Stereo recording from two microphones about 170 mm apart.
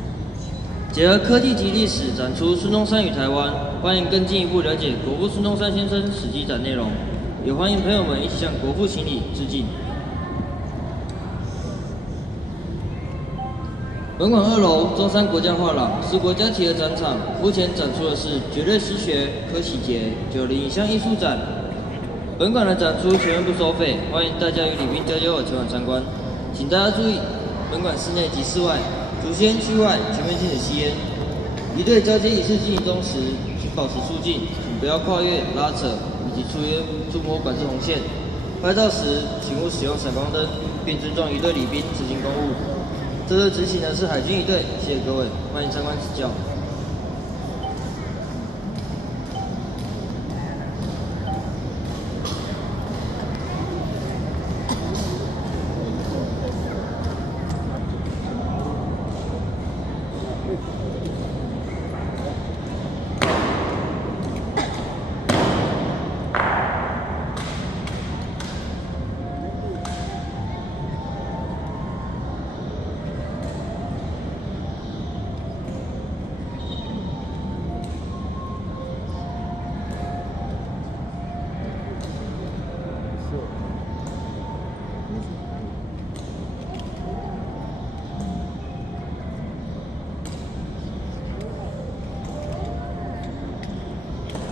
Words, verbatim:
结合科技及历史展出孙中山与台湾，欢迎更进一步了解国父孙中山先生史迹展内容，也欢迎朋友们一起向国父行礼致敬。本馆二楼中山国家画廊是国家级的展场，目前展出的是绝对诗学、柯喜杰、九零影像艺术展。本馆的展出全面不收费，欢迎大家与礼宾交流前往参观。请大家注意，本馆室内及室外主吸烟区外全面禁止吸烟。仪队交接仪式进行中时，请保持肃静，请不要跨越、拉扯以及触约、触摸管制红线。拍照时，请勿使用闪光灯，并尊重仪队礼宾执行公务。这次执行的是海军仪队，谢谢各位，欢迎参观指教。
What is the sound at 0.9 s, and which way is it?
A man's voice, 5° right (ahead or behind).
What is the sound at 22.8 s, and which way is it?
Speech, 45° left (ahead or behind).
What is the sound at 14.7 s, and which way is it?
Speech, 25° left (ahead or behind).